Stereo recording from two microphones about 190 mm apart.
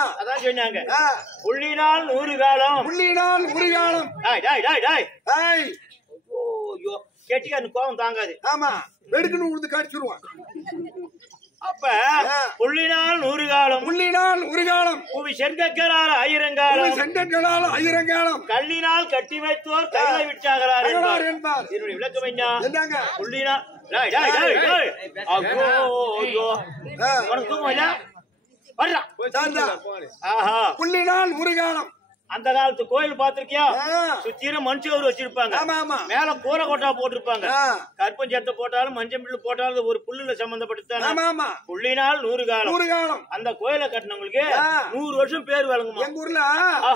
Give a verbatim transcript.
அதான் சொன்னாங்க புள்ளினால் நூறு காலம் புள்ளினால் நூறு காலம் டாய் டாய் டாய் டாய் டாய் ஐயோ கேட்டிக்காரன் கோவம் தாங்காது ஆமா வெடுக்குன்னு உழுந்து காடிச்சிருவான் அப்ப புள்ளினால் நூறு காலம் புள்ளினால் நூறு காலம் புவி செங்கற்களால் ஆயிரங்காலம் செங்கற்களால் ஆயிரங்காலம் கல்லினால் கட்டி வைத்தோர் கையை விட்டாகிறார் என்பார் என்னுடைய விளக்கம் என்ன புள்ளினால் டாய் டாய் டாய் டாய் ஐயோ ஐயோ உனக்கு தூக்கம் இல்ல வர்றா ஆஹா புள்ளினால் நூறு காலம் அந்த காலத்து கோயில் பாத்திருக்கியா சுத்திர மனுஷவர் வச்சிருப்பாங்க மேல கூரை கொட்டா போட்டிருப்பாங்க கற்பஞ்சத்தை போட்டாலும் மஞ்சள் பில்லு போட்டாலும் ஒரு புல்லுல சம்பந்தப்பட்டுதான் புள்ளினால் நூறு காலம் நூறு காலம் அந்த கோயிலை கட்டினவங்களுக்கு நூறு வருஷம் பேர் வழங்குமா எங்க ஊர்ல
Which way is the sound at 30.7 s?
15° left (ahead or behind).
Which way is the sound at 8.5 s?
15° left (ahead or behind).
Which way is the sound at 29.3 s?
10° left (ahead or behind).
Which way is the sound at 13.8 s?
10° left (ahead or behind).